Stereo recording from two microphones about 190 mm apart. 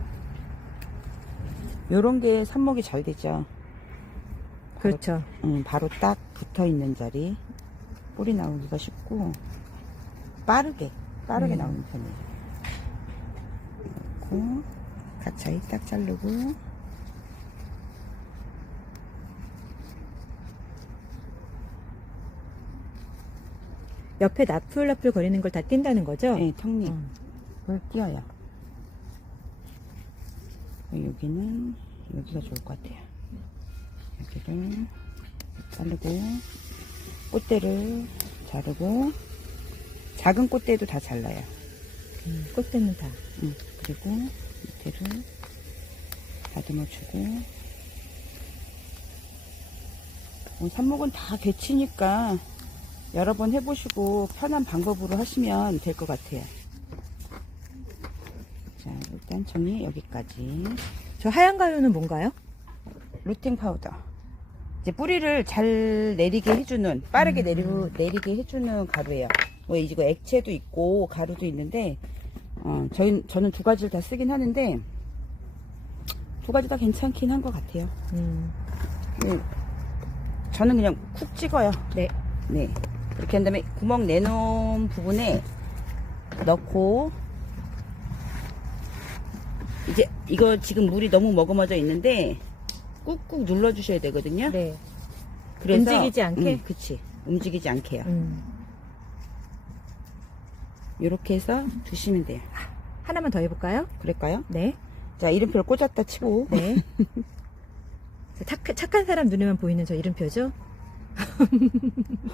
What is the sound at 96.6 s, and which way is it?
Speech, 35° left (ahead or behind).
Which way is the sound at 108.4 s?
Centre (ahead or behind).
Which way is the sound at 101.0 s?
35° left (ahead or behind).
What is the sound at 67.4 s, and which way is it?
Speech, 15° left (ahead or behind).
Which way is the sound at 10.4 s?
20° left (ahead or behind).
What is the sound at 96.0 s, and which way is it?
A woman's voice, 10° left (ahead or behind).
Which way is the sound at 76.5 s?
20° left (ahead or behind).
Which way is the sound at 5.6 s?
20° left (ahead or behind).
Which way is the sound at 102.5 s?
10° left (ahead or behind).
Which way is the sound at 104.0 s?
30° left (ahead or behind).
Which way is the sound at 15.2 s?
40° left (ahead or behind).